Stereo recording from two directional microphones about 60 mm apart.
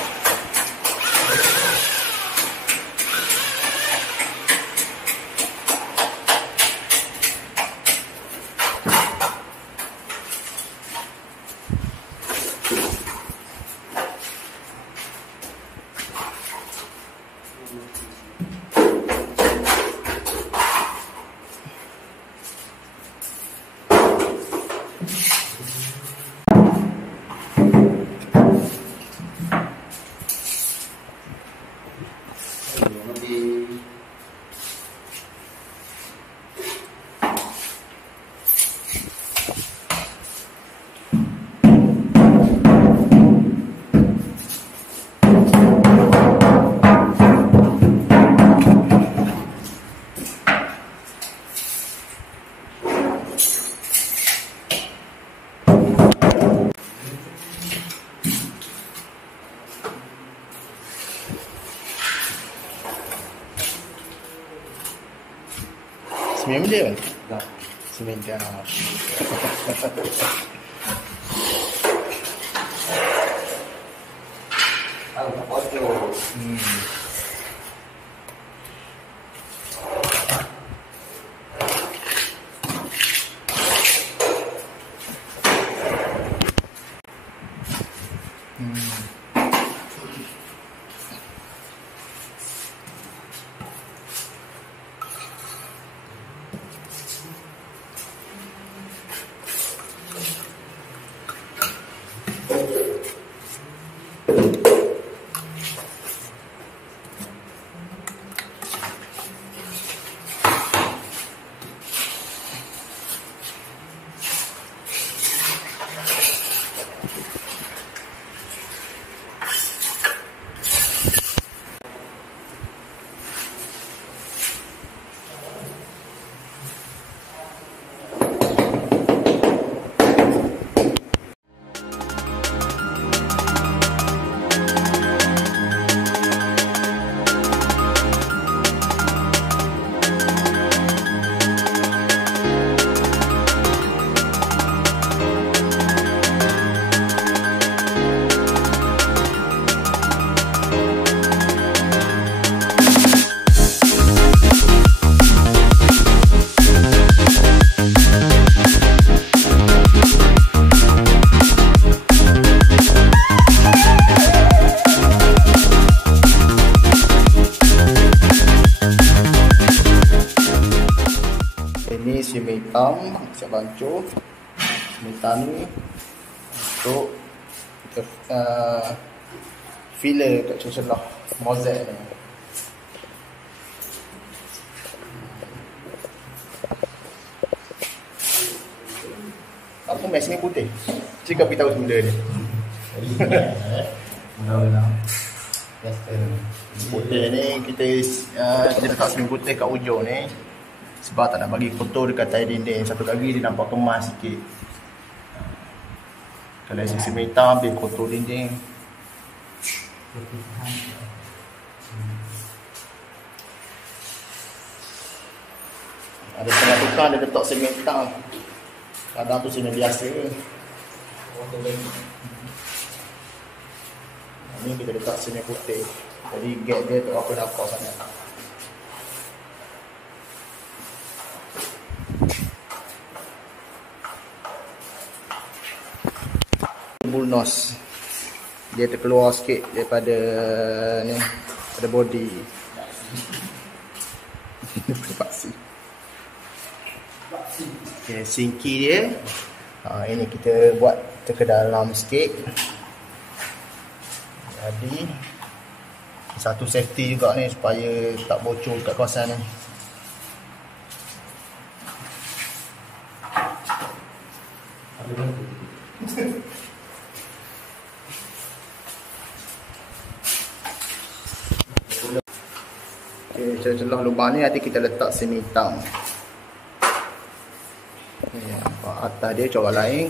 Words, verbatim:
Semuanya dia kan? Tak. Semuanya dia. Alhamdulillah foto. Hmm. Hmm. Ini semen hitam, siap bancuh. Semen hitam ni untuk kita uh, filler kat celah-celah mozaik ni. Apa mes ni putih? Cik kau beritahu semula ni. Mula-mula biasa putih ni kita uh, kita letak semen putih kat ujung ni. Sebab tak nak bagi kotor dekat tayar dinding. Satu kali dia nampak kemas sikit. Kalau isi semen hitam dia kotor dinding. Ada setengah tukang dia letak semen hitam. Kadang tu semen biasa. Ini kita letak semen putih. Jadi gap dia tak apa nampak sangat. Bullnose dia terkeluar sikit daripada ni, pada body. Paksi. Okay, sinki dia. Ha, ini kita buat kita ke dalam sikit. Jadi satu safety juga ni supaya tak bocor kat kawasan ni. Okay, celah-celah lubang ni nanti kita letak semen hitam. Okay, atas dia corak lain.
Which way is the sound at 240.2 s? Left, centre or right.
Centre.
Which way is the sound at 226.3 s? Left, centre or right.
Centre.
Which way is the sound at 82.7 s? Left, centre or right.
Centre.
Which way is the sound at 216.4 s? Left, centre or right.
Centre.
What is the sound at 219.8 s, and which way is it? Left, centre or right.
Speech, centre.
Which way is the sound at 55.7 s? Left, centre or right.
Centre.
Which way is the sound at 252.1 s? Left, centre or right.
Left.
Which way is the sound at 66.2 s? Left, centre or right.
Centre.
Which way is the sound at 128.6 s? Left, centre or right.
Centre.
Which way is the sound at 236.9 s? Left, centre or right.
Centre.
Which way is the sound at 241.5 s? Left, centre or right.
Centre.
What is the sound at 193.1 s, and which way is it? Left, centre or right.
A man's voice, centre.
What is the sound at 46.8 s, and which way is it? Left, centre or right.
Music, centre.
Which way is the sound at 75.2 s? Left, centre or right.
Centre.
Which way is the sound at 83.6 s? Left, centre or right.
Centre.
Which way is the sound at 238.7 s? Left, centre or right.
Centre.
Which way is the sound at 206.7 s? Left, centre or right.
Centre.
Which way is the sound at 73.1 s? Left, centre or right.
Centre.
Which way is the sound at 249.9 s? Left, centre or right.
Centre.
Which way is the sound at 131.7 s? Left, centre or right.
Centre.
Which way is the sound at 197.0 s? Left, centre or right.
Centre.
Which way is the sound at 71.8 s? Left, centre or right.
Centre.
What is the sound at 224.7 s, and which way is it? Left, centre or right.
Speech, centre.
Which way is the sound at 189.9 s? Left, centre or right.
Centre.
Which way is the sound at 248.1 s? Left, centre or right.
Centre.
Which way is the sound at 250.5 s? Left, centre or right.
Left.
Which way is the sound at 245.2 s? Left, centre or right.
Centre.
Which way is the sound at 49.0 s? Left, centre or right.
Centre.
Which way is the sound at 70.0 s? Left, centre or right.
Centre.